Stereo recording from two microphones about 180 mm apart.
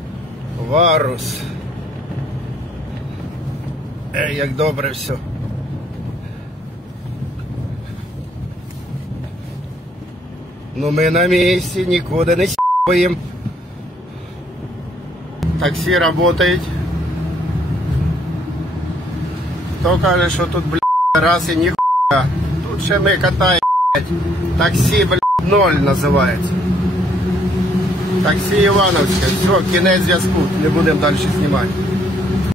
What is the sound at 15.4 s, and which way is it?
Vehicle, centre (ahead or behind).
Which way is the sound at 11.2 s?
Centre (ahead or behind).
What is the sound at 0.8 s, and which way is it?
Speech, centre (ahead or behind).